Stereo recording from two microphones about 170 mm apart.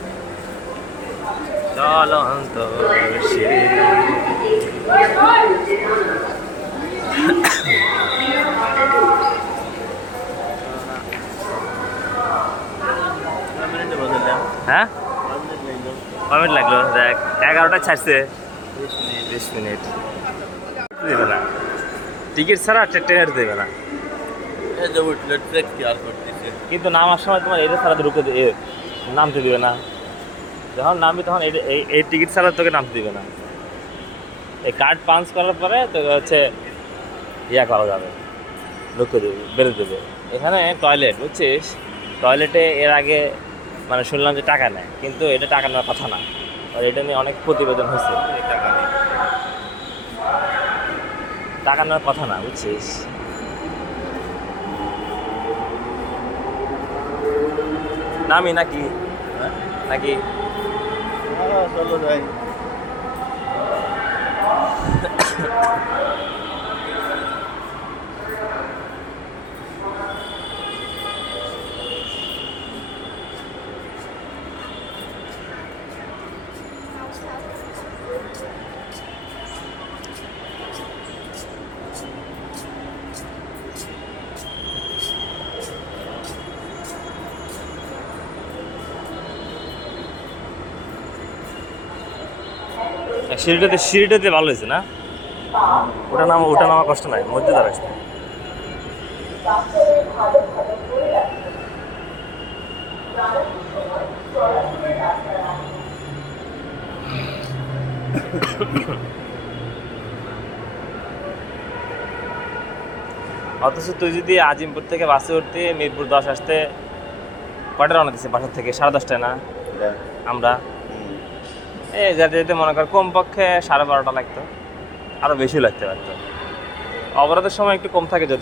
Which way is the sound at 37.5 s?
25° right (ahead or behind).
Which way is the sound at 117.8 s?
5° right (ahead or behind).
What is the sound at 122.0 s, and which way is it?
Speech, 15° right (ahead or behind).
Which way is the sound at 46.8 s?
30° right (ahead or behind).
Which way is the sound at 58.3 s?
5° right (ahead or behind).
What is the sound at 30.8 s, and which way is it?
Speech, 30° right (ahead or behind).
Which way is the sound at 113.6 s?
15° right (ahead or behind).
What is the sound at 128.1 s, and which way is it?
Speech, 20° right (ahead or behind).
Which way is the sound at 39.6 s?
25° right (ahead or behind).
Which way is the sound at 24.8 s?
70° right (ahead or behind).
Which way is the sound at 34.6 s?
35° right (ahead or behind).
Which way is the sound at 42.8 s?
25° right (ahead or behind).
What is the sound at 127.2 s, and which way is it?
A man's voice, 5° right (ahead or behind).